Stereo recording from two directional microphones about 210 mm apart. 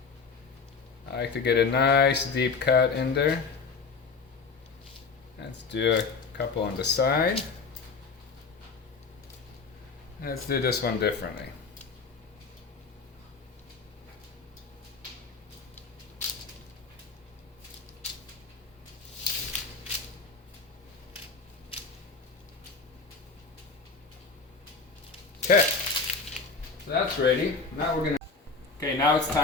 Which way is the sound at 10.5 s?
50° left (ahead or behind).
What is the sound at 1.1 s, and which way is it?
Speech, 50° left (ahead or behind).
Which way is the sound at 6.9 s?
45° left (ahead or behind).